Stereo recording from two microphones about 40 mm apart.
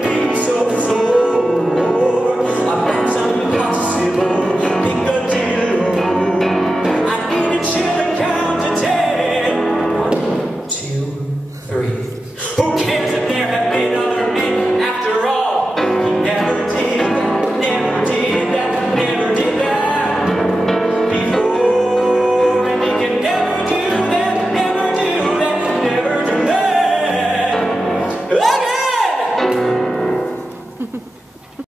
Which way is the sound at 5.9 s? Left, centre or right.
Centre.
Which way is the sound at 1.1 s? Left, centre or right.
Left.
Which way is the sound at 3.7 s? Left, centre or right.
Right.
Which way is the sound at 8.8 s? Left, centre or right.
Centre.